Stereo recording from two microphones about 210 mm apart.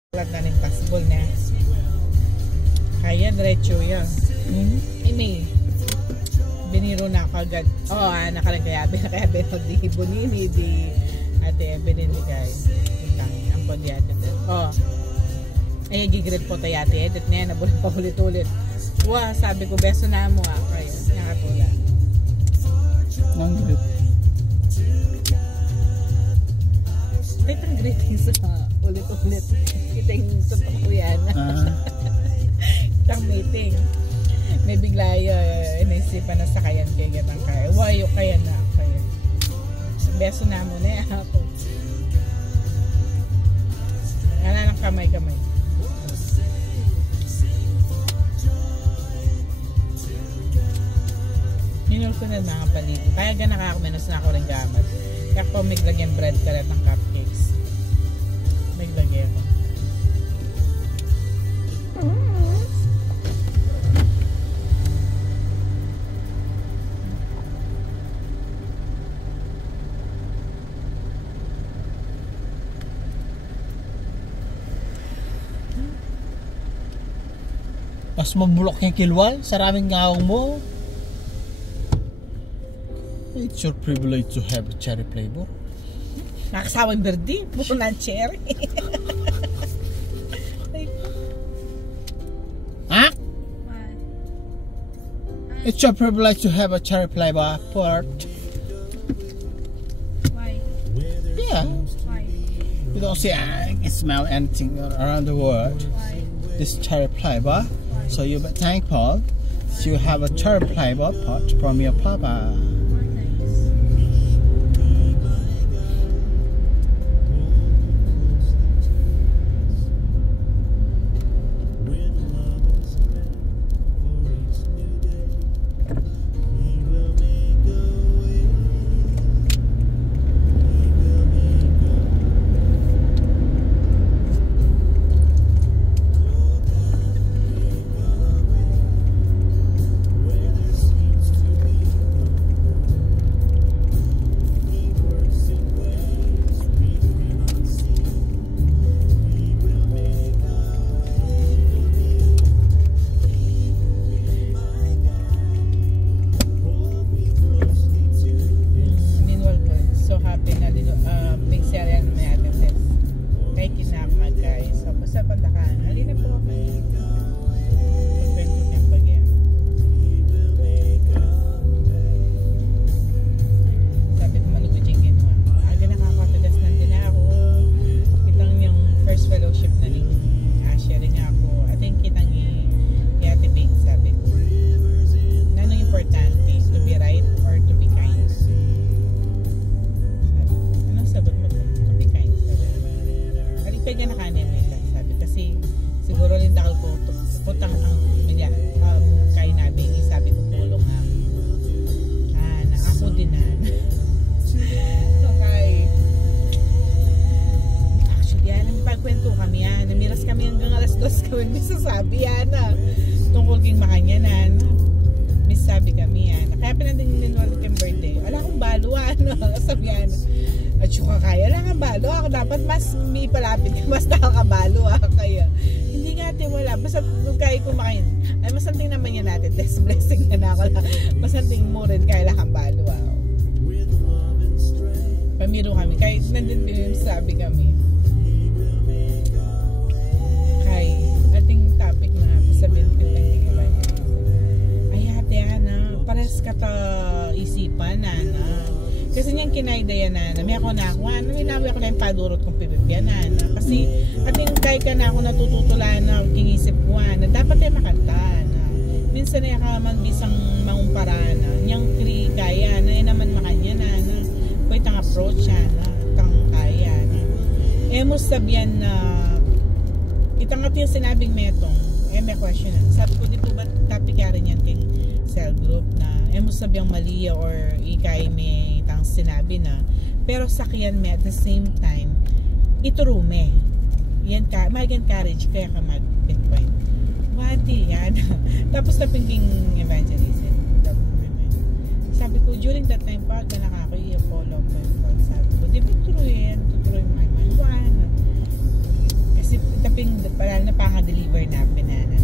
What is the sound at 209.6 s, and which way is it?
Music, 20° right (ahead or behind).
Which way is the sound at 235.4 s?
20° right (ahead or behind).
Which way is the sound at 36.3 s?
20° right (ahead or behind).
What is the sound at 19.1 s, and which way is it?
Speech, 20° right (ahead or behind).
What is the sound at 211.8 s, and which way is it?
Speech, 20° right (ahead or behind).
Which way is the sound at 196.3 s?
20° right (ahead or behind).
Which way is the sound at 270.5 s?
20° right (ahead or behind).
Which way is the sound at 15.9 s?
20° right (ahead or behind).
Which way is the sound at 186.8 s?
20° right (ahead or behind).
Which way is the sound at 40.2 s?
20° right (ahead or behind).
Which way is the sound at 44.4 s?
20° right (ahead or behind).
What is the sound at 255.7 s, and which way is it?
Vehicle, 20° right (ahead or behind).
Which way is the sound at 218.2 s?
20° right (ahead or behind).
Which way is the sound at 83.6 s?
30° left (ahead or behind).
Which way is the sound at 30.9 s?
15° right (ahead or behind).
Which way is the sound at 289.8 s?
20° right (ahead or behind).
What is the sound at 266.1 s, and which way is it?
Music, 20° right (ahead or behind).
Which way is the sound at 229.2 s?
20° right (ahead or behind).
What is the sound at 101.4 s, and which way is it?
Music, 30° left (ahead or behind).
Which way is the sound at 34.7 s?
20° right (ahead or behind).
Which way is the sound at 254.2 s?
20° right (ahead or behind).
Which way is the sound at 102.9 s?
30° left (ahead or behind).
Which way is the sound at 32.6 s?
15° right (ahead or behind).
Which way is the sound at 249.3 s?
20° right (ahead or behind).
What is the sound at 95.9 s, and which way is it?
Speech, 30° left (ahead or behind).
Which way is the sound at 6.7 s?
25° right (ahead or behind).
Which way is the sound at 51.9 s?
25° right (ahead or behind).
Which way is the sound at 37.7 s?
25° right (ahead or behind).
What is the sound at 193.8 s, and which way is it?
Music, 20° right (ahead or behind).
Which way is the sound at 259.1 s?
20° right (ahead or behind).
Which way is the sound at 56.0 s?
25° right (ahead or behind).